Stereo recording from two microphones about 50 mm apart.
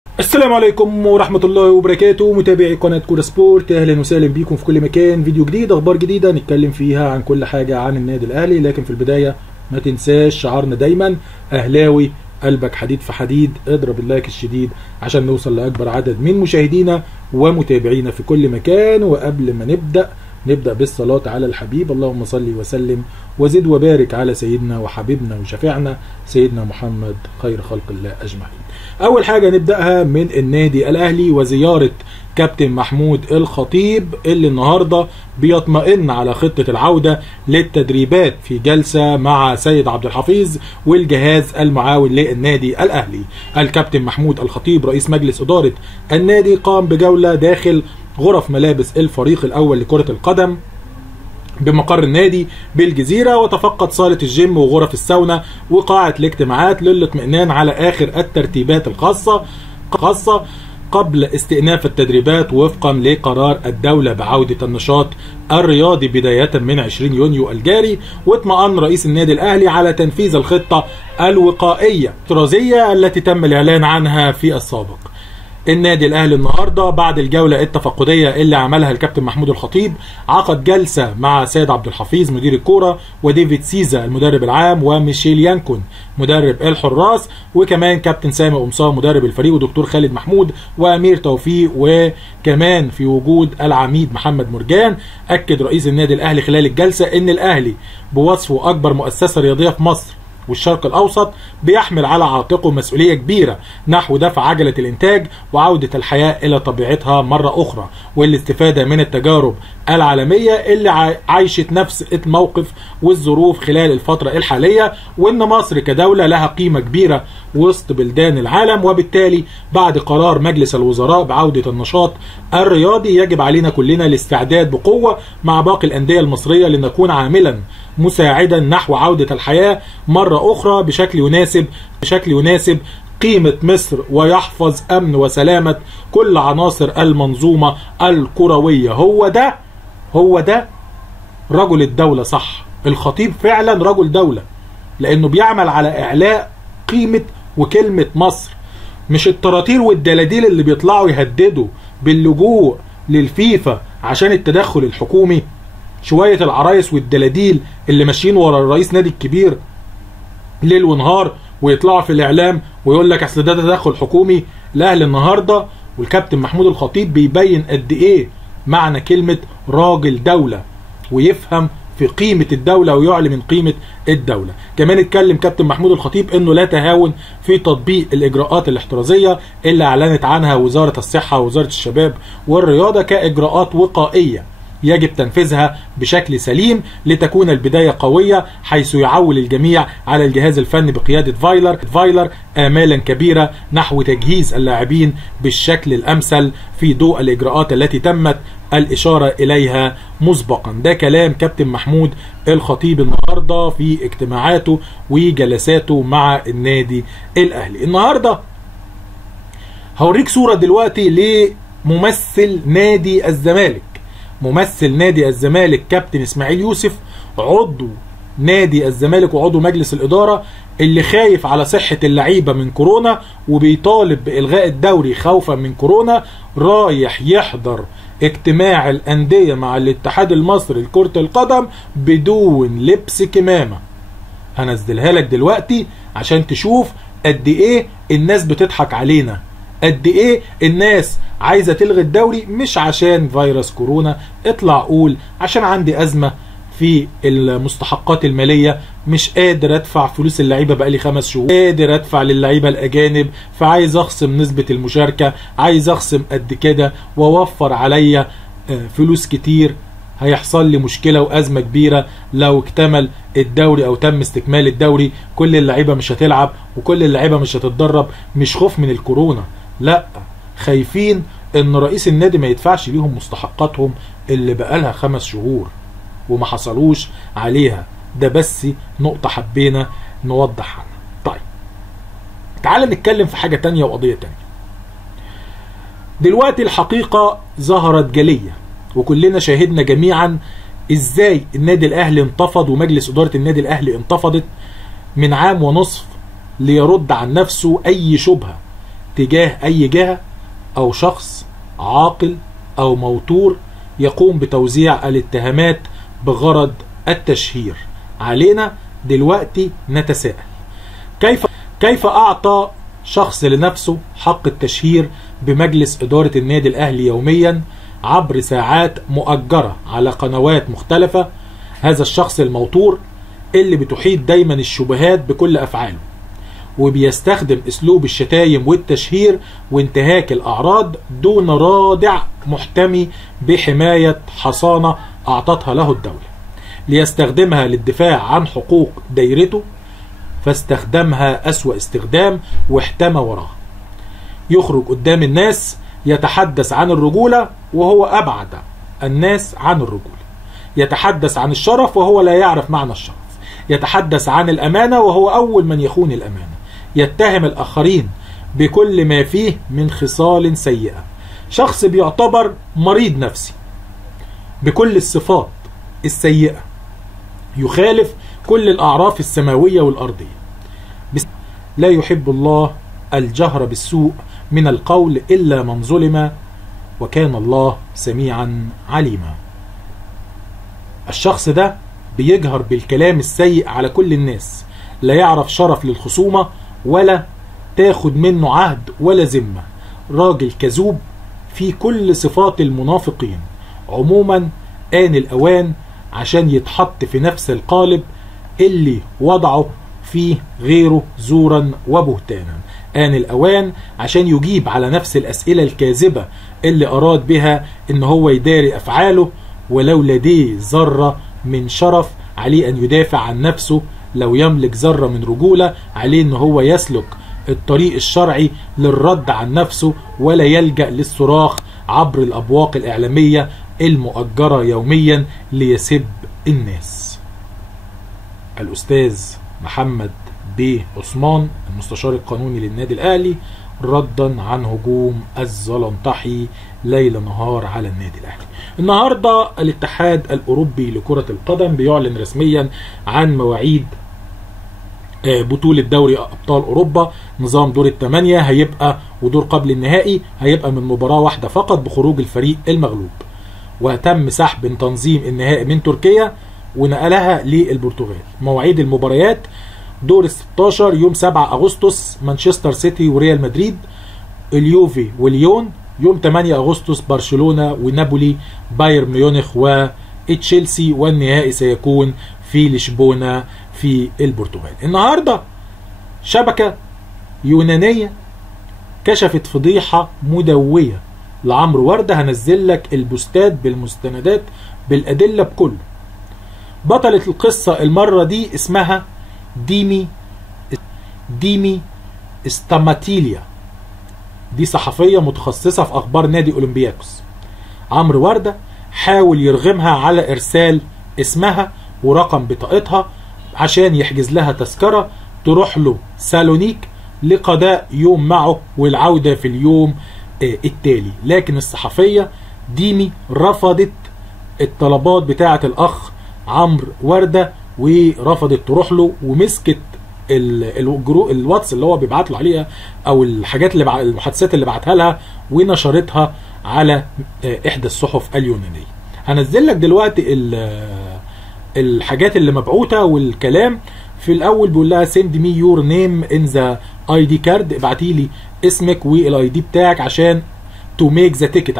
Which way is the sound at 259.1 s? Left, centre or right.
Centre.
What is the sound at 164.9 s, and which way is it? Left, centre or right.
Speech, centre.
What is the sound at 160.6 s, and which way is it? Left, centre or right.
Speech, centre.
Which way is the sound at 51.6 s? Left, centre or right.
Centre.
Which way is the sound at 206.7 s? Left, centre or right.
Centre.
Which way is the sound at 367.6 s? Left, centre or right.
Centre.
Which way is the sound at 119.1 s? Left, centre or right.
Centre.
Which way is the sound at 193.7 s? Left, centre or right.
Centre.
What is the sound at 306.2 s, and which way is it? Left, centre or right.
Speech, centre.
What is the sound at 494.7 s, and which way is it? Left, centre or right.
Speech, centre.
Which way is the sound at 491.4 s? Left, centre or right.
Centre.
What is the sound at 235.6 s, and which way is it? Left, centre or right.
Speech, centre.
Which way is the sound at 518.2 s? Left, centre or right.
Centre.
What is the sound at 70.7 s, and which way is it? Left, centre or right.
Speech, centre.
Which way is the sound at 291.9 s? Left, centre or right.
Centre.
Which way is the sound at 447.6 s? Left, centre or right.
Centre.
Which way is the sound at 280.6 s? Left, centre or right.
Centre.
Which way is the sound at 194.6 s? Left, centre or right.
Centre.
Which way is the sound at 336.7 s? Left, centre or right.
Centre.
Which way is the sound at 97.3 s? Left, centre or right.
Centre.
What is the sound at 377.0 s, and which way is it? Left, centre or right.
Speech, centre.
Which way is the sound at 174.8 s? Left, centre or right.
Centre.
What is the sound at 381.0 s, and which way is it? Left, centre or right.
Speech, centre.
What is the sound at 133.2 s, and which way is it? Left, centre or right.
A man's voice, centre.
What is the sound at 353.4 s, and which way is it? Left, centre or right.
Speech, centre.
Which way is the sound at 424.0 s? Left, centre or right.
Centre.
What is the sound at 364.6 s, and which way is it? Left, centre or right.
Speech, centre.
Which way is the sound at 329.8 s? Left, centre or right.
Centre.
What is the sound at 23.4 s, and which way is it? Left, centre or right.
A man's voice, centre.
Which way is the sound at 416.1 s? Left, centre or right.
Centre.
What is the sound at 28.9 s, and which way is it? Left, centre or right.
Speech, centre.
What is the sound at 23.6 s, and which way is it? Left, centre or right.
Speech, centre.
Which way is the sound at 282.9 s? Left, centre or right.
Centre.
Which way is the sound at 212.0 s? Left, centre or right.
Centre.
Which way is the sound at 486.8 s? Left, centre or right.
Centre.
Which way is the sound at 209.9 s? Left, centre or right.
Centre.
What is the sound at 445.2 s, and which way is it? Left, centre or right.
Speech, centre.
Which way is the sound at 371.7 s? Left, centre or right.
Centre.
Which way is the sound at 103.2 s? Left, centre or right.
Centre.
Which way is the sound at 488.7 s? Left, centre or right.
Centre.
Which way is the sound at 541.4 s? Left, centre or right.
Centre.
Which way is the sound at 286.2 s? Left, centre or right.
Centre.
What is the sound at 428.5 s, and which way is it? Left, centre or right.
Speech, centre.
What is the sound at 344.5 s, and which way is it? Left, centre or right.
Speech, centre.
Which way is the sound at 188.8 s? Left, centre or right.
Centre.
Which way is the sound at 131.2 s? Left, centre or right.
Right.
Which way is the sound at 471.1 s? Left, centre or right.
Centre.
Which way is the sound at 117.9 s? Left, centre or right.
Centre.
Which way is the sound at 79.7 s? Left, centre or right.
Centre.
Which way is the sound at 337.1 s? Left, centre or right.
Centre.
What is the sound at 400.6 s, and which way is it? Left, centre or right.
Speech, centre.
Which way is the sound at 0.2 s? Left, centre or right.
Centre.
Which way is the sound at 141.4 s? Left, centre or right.
Centre.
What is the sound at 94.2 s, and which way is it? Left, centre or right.
Speech, centre.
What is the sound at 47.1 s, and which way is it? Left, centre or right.
A man's voice, centre.